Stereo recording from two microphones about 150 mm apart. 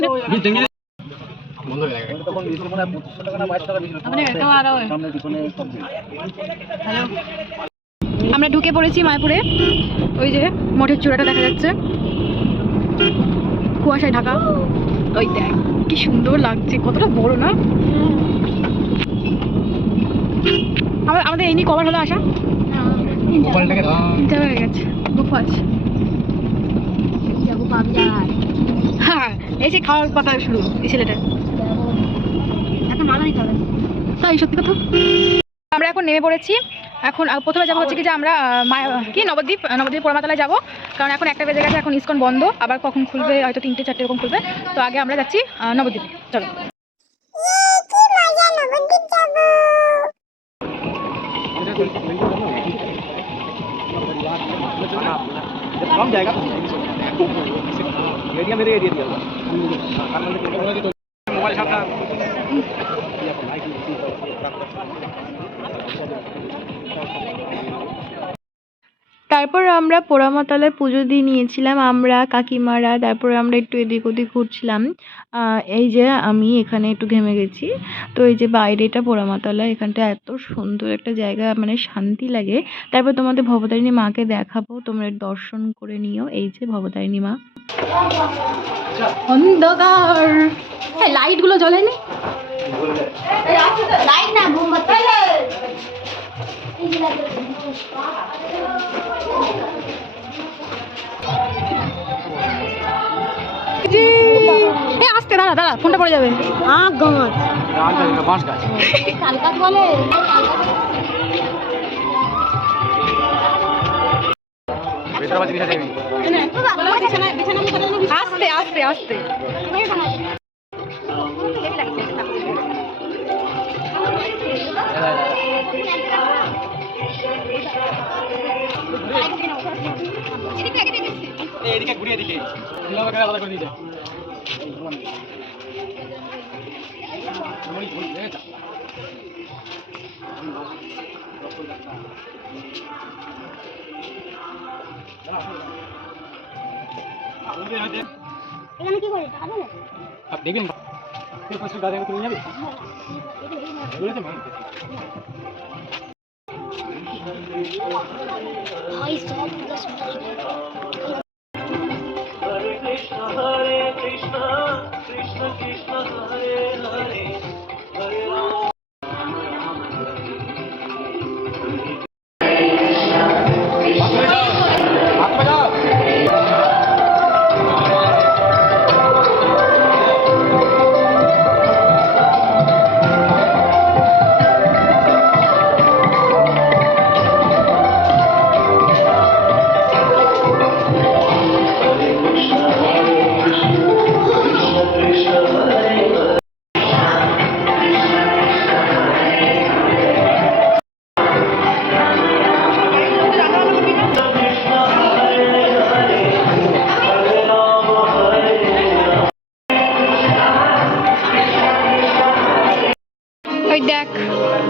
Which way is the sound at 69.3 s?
10° left (ahead or behind).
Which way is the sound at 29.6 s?
10° left (ahead or behind).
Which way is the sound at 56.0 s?
5° left (ahead or behind).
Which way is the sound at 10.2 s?
10° left (ahead or behind).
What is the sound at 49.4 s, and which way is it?
Dog, 5° left (ahead or behind).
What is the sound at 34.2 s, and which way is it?
Speech, 45° right (ahead or behind).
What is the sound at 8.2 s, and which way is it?
Speech, 45° right (ahead or behind).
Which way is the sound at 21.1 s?
15° right (ahead or behind).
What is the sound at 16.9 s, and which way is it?
Speech, 20° left (ahead or behind).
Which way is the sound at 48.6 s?
20° left (ahead or behind).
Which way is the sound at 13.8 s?
10° right (ahead or behind).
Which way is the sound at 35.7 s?
Centre (ahead or behind).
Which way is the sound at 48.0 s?
15° left (ahead or behind).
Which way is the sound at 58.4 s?
15° left (ahead or behind).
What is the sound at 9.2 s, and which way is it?
Speech, 15° right (ahead or behind).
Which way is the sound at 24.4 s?
5° right (ahead or behind).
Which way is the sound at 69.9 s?
5° left (ahead or behind).